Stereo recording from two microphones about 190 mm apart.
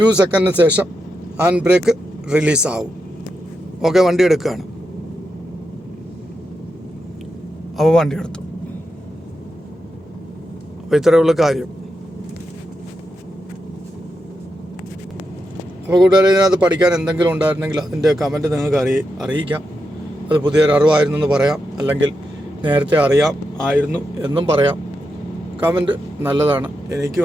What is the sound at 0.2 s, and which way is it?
Speech, 15° right (ahead or behind).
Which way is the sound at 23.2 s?
Centre (ahead or behind).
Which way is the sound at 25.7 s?
25° right (ahead or behind).